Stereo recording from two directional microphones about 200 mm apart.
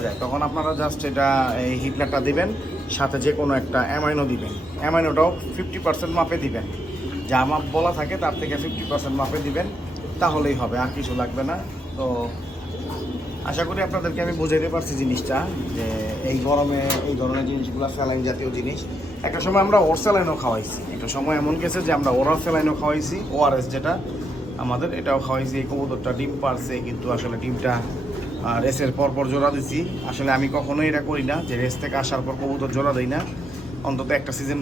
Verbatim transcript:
তখন আপনারা জাস্ট এটা এই হিটলারটা দিবেন, সাথে যে কোনো একটা অ্যামাইনো দিবেন। অ্যামাইনোটাও ফিফটি পার্সেন্ট মাপে দিবেন, যা মাপ বলা থাকে তার থেকে ফিফটি পার্সেন্ট মাপে দিবেন, তাহলেই হবে, আর কিছু লাগবে না। তো আশা করি আপনাদেরকে আমি বোঝাইতে পারছি জিনিসটা, যে এই গরমে এই ধরনের জিনিসগুলো স্যালাইন জাতীয় জিনিস। একটা সময় আমরা ওর স্যালাইনও খাওয়াইছি, একটা সময় এমন গেছে যে আমরা ওরাল স্যালাইনও খাওয়াইছি, ওআরএস যেটা আমাদের, এটাও খাওয়াইছি। এই কবুতরটা ডিম পারছে, কিন্তু আসলে ডিমটা রেসের পরপর জোড়া দিছি। আসলে আমি কখনোই এটা করি না যে রেস থেকে আসার পর কবুতর জোড়া দিই না, অন্তত একটা সিজন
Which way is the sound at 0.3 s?
5° left (ahead or behind).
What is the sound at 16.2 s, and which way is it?
A man's voice, 15° left (ahead or behind).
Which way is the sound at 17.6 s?
25° left (ahead or behind).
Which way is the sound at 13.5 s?
5° left (ahead or behind).